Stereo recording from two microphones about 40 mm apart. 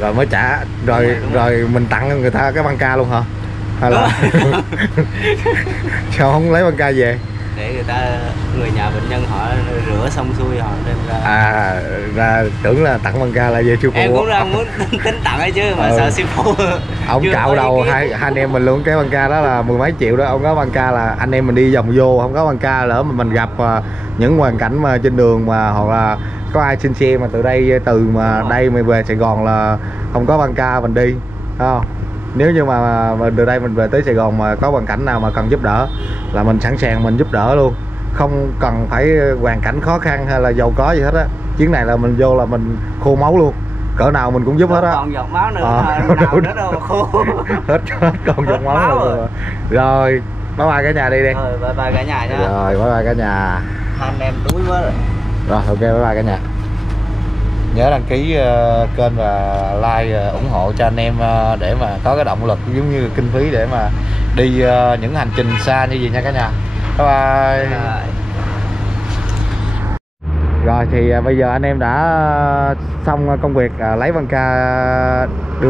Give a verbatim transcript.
Rồi mới trả, rồi rồi, rồi mình tặng người ta cái băng ca luôn hả? Hay là sao không lấy băng ca về? Để người ta, người nhà bệnh nhân họ rửa xong xuôi họ đem ra. À, ra tưởng là tặng băng ca lại về sư phụ. Em cũng đang muốn tính tặng ấy chứ mà ừ. sợ sư phụ. Ông cạo đầu hai, hai anh em mình luôn, cái băng ca đó là mười mấy triệu đó. Ông có băng ca là anh em mình đi vòng vô, không có băng ca lỡ mà mình gặp những hoàn cảnh mà trên đường mà hoặc là có ai xin xe mà từ đây từ mà đây mình về Sài Gòn là không có băng ca mình đi, không? Nếu như mà mình từ đây mình về tới Sài Gòn mà có hoàn cảnh nào mà cần giúp đỡ là mình sẵn sàng mình giúp đỡ luôn, không cần phải hoàn cảnh khó khăn hay là giàu có gì hết á. Chuyến này là mình vô là mình khô máu luôn, cỡ nào mình cũng giúp hết á. Còn giọt máu nữa, à, nào nữa đâu mà khô. hết hết còn giọt máu, máu nữa. Rồi bye bye cả nhà đi đi. Rồi bye bye cả nhà nha. Rồi bye bye cả nhà. Anh em túi quá rồi. Rồi ok bye bye cả nhà. Nhớ đăng ký uh, kênh và like uh, ủng hộ cho anh em uh, để mà có cái động lực giống như kinh phí để mà đi uh, những hành trình xa như vậy nha cả nhà. Bye bye. Bye. Rồi thì uh, bây giờ anh em đã xong công việc uh, lấy băng ca đưa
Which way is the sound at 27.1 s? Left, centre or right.
Right.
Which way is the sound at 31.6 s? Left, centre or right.
Right.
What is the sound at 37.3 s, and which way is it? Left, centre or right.
Speech, right.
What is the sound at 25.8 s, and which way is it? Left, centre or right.
Speech, right.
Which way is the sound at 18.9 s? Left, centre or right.
Centre.